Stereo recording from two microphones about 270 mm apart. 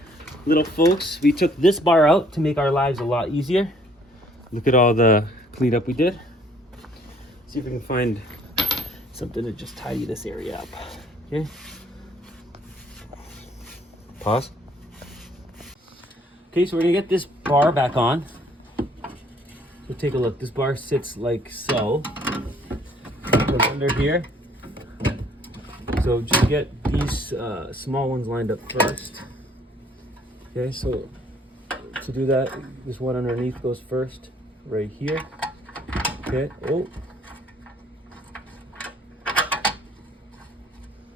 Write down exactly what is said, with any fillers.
little folks. We took this bar out to make our lives a lot easier. Look at all the cleanup we did. See if we can find something to just tidy this area up. Okay. Pause. Okay, so we're gonna get this bar back on. So take a look. This bar sits like so. Goes under here. So just get these uh, small ones lined up first. Okay, so to do that, this one underneath goes first, right here. Okay. Oh.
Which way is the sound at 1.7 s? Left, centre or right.
Centre.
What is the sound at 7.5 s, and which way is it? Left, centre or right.
Speech, left.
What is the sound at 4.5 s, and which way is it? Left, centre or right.
Speech, left.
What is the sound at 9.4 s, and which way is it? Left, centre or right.
Speech, centre.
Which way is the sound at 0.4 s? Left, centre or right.
Left.